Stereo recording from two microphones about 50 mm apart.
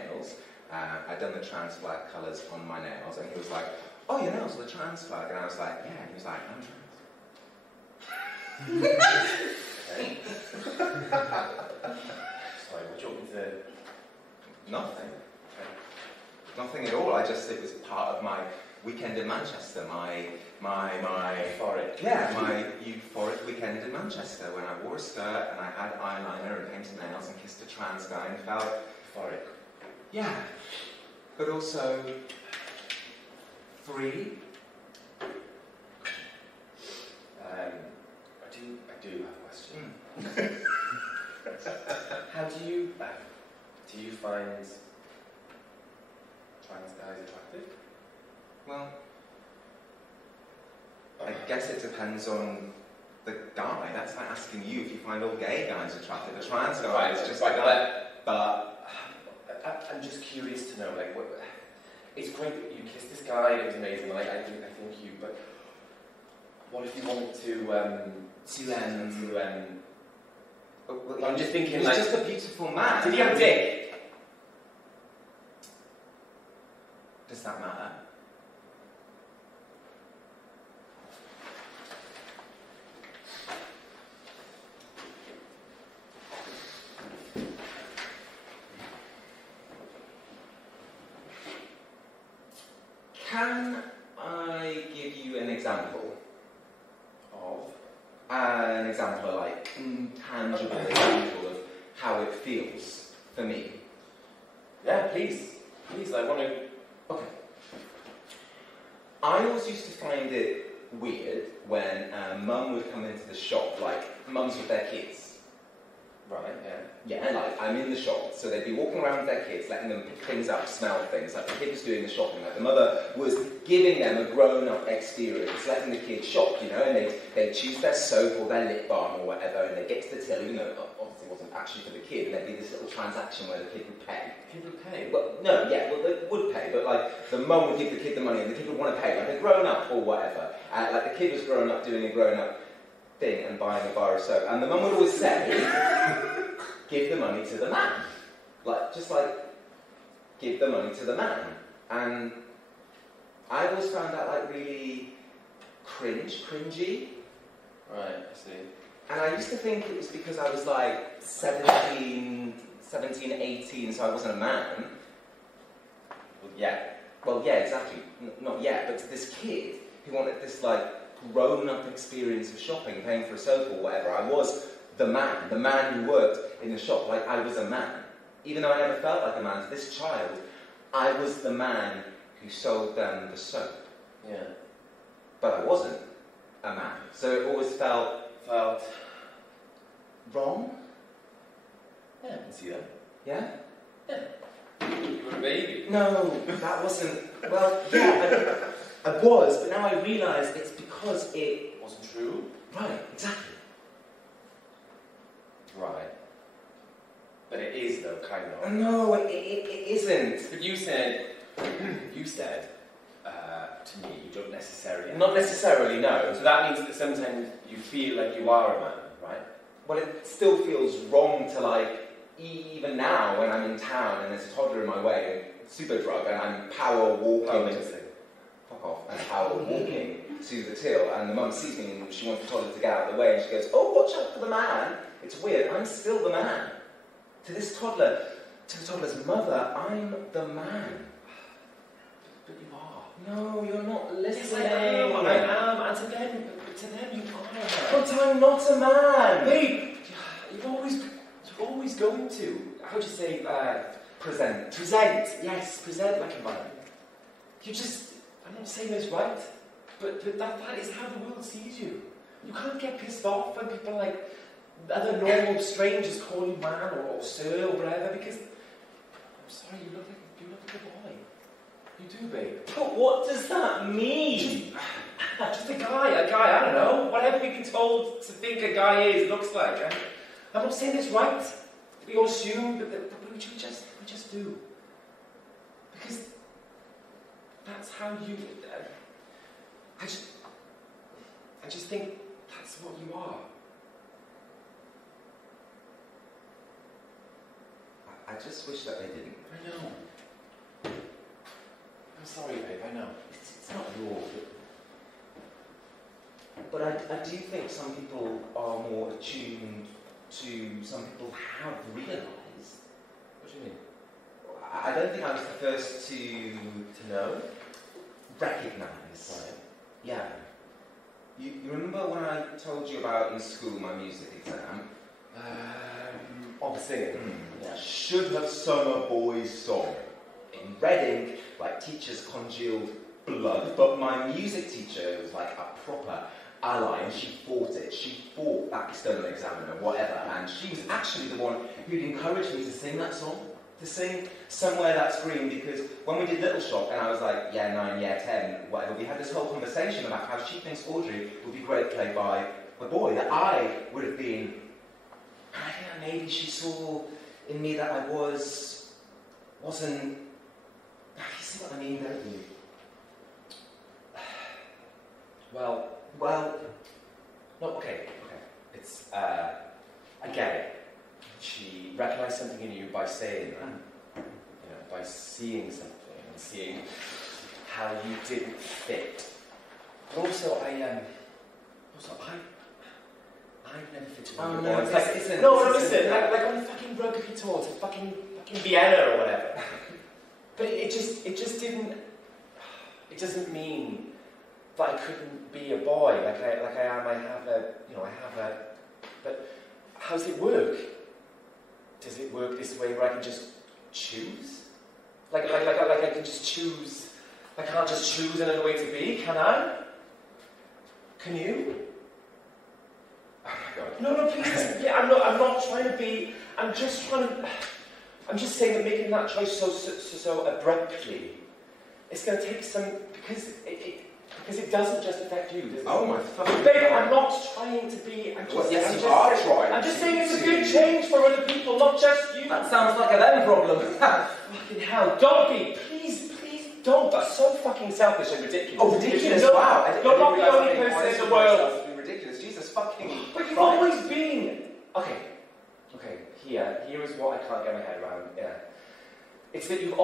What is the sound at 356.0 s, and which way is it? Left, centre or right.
A man's voice, centre.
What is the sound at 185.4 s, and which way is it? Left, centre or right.
A man's voice, centre.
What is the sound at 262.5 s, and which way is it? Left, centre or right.
Speech, centre.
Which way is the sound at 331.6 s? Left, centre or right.
Centre.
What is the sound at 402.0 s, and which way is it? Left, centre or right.
A man's voice, centre.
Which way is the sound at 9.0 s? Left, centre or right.
Centre.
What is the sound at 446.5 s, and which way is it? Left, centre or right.
A man's voice, centre.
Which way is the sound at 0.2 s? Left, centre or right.
Centre.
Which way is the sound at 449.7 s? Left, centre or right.
Centre.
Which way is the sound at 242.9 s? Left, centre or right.
Centre.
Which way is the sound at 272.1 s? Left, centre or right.
Centre.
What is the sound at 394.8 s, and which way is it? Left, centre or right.
A man's voice, centre.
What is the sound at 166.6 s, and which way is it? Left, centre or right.
A man's voice, centre.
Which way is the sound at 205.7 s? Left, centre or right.
Centre.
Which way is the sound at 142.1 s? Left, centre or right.
Centre.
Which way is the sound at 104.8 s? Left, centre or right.
Centre.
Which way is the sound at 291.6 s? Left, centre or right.
Centre.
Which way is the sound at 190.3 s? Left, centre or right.
Centre.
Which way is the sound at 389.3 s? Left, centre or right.
Centre.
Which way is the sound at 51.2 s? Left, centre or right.
Centre.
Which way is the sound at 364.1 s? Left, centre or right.
Centre.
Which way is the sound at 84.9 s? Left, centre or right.
Centre.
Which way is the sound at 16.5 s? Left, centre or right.
Centre.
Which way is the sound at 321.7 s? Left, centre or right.
Centre.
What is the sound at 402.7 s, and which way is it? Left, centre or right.
A man's voice, centre.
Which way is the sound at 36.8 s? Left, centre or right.
Centre.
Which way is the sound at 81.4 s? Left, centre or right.
Centre.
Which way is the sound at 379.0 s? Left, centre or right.
Centre.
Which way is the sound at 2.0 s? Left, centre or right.
Centre.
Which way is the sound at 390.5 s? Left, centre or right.
Centre.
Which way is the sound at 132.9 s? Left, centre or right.
Centre.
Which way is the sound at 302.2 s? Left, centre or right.
Centre.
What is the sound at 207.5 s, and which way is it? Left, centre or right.
A man's voice, centre.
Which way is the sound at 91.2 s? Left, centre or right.
Centre.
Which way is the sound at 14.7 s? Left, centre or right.
Centre.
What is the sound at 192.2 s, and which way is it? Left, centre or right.
A man's voice, centre.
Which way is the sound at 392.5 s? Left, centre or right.
Centre.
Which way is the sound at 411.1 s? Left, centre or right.
Centre.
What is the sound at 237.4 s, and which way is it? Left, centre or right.
A man's voice, centre.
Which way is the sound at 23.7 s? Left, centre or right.
Centre.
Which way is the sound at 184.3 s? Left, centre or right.
Centre.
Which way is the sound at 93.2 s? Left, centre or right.
Centre.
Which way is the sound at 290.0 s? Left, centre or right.
Centre.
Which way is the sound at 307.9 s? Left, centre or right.
Centre.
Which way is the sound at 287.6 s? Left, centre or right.
Centre.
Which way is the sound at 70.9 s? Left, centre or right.
Centre.